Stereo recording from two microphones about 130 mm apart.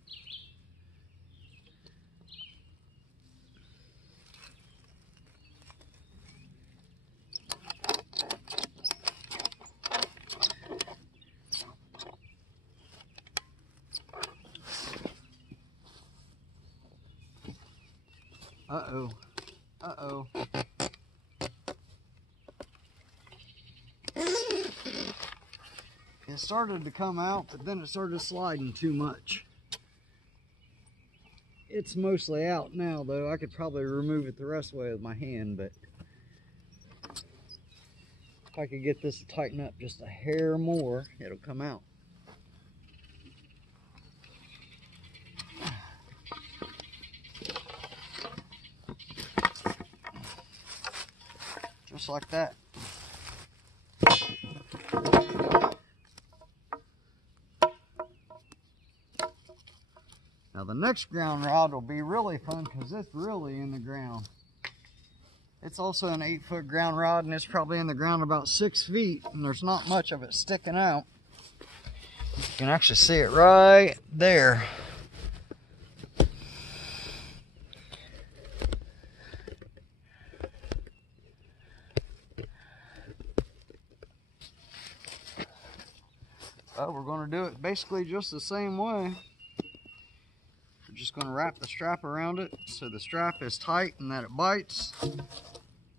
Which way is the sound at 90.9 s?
10° left (ahead or behind).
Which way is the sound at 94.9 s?
10° right (ahead or behind).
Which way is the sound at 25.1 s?
15° left (ahead or behind).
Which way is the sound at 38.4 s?
10° right (ahead or behind).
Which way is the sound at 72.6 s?
20° left (ahead or behind).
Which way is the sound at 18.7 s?
30° right (ahead or behind).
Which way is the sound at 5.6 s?
15° right (ahead or behind).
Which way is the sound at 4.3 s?
10° right (ahead or behind).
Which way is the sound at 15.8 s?
35° right (ahead or behind).